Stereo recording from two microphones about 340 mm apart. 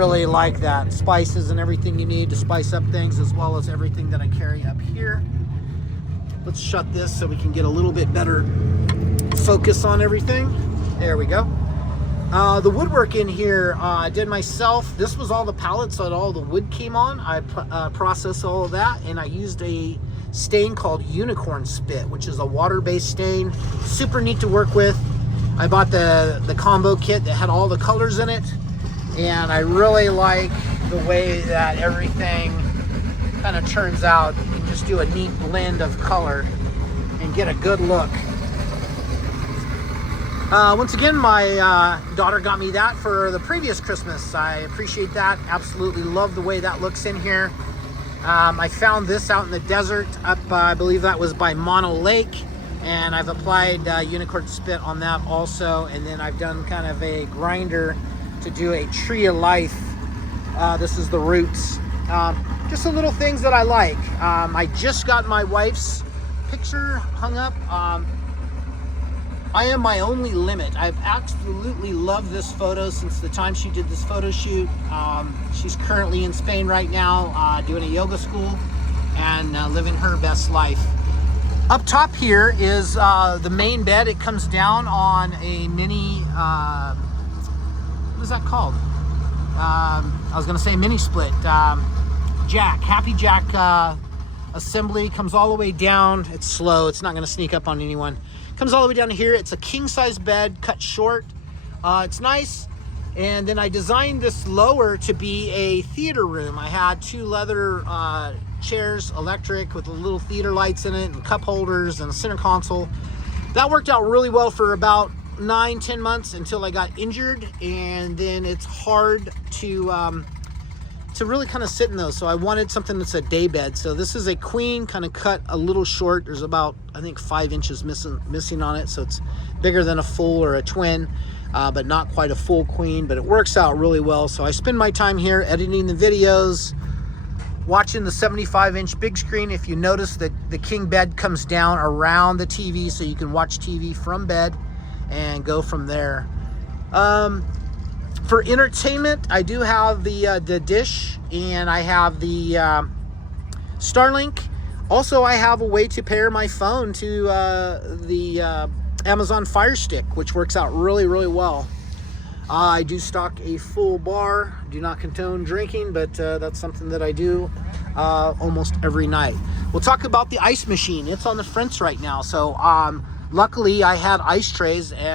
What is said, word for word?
Really like that. Spices and everything you need to spice up things, as well as everything that I carry up here. Let's shut this so we can get a little bit better focus on everything. There we go. Uh, the woodwork in here, uh, I did myself. This was all the pallets that all the wood came on. I uh, processed all of that, and I used a stain called Unicorn Spit, which is a water-based stain. Super neat to work with. I bought the, the combo kit that had all the colors in it, and I really like the way that everything kind of turns out. You can just do a neat blend of color and get a good look. Uh, once again, my uh, daughter got me that for the previous Christmas. I appreciate that. Absolutely love the way that looks in here. Um, I found this out in the desert up, uh, I believe that was by Mono Lake, and I've applied uh, Unicorn Spit on that also, and then I've done kind of a grinder to do a Tree of Life. Uh, this is the roots. Um, just the little things that I like. Um, I just got my wife's picture hung up. Um, I am my only limit. I've absolutely loved this photo since the time she did this photo shoot. Um, she's currently in Spain right now, uh, doing a yoga school and uh, living her best life. Up top here is uh, the main bed. It comes down on a mini, uh, what is that called? Um, I was gonna say mini split. Um, jack, Happy Jack uh, assembly, comes all the way down. It's slow, it's not gonna sneak up on anyone. Comes all the way down to here. It's a king size bed cut short. Uh, it's nice. And then I designed this lower to be a theater room. I had two leather uh, chairs, electric, with little theater lights in it, and cup holders, and a center console. That worked out really well for about nine, ten months until I got injured, and then it's hard to um, to really kind of sit in those. So I wanted something that's a day bed. So this is a queen, kind of cut a little short. There's about, I think, five inches missing missing on it, so it's bigger than a full or a twin. Uh, but not quite a full queen, but it works out really well. So I spend my time here editing the videos, watching the seventy-five inch big screen. If you notice that the king bed comes down around the T V, so you can watch T V from bed and go from there. Um, for entertainment, I do have the, uh, the dish, and I have the uh, Starlink. Also, I have a way to pair my phone to uh, the uh, Amazon Fire Stick, which works out really, really well. Uh, I do stock a full bar. Do not condone drinking, but uh, that's something that I do uh, almost every night. We'll talk about the ice machine. It's on the fence right now. So um, luckily I had ice trays, and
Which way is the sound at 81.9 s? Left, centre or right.
Centre.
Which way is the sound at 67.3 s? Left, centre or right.
Centre.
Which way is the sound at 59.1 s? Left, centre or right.
Centre.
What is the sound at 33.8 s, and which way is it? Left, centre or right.
Speech, centre.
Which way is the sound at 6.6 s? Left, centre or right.
Centre.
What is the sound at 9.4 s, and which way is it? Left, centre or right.
Speech, centre.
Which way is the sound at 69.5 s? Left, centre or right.
Centre.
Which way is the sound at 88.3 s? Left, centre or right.
Centre.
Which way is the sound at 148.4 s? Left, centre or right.
Centre.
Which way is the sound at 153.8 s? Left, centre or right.
Centre.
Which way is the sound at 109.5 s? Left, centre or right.
Centre.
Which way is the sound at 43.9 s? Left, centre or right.
Centre.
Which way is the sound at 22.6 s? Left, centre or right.
Centre.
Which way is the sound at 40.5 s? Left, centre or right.
Centre.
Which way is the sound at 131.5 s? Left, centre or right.
Centre.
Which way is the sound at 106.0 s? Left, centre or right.
Centre.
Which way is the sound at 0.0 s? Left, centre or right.
Centre.